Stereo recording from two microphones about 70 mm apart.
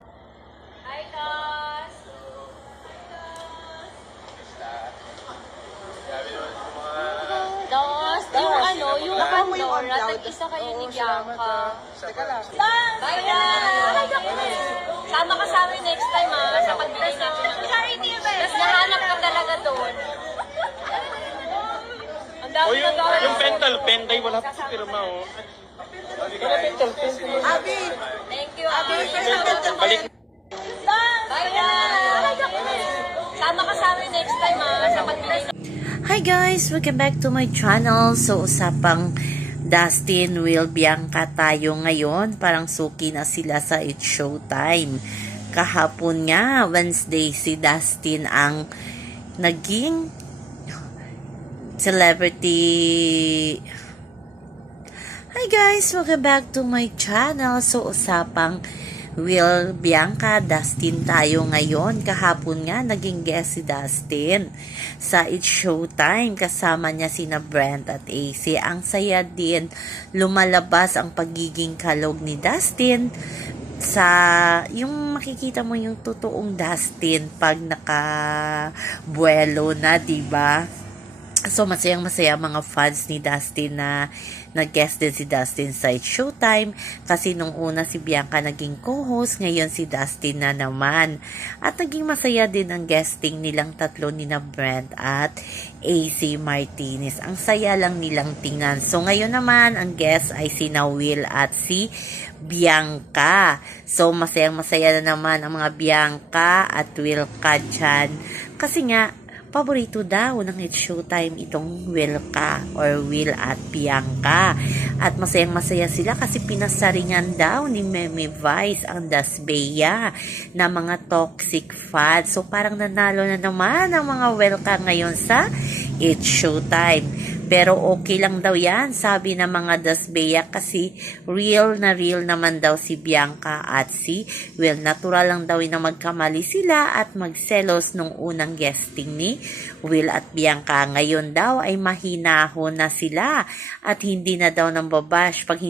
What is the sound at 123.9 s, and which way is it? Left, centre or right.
A woman's voice, left.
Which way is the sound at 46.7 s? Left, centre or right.
Left.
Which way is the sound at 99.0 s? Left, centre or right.
Left.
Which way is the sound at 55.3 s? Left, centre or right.
Left.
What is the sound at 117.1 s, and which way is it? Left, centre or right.
A woman's voice, centre.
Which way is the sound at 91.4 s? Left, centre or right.
Left.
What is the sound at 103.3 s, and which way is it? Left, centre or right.
A woman's voice, left.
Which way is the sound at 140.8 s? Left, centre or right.
Left.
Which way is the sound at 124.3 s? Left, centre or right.
Left.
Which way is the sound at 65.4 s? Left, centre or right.
Left.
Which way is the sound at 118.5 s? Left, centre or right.
Centre.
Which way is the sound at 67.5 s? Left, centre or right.
Left.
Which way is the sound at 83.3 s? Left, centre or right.
Left.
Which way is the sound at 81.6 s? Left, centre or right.
Left.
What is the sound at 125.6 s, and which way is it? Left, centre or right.
Speech, left.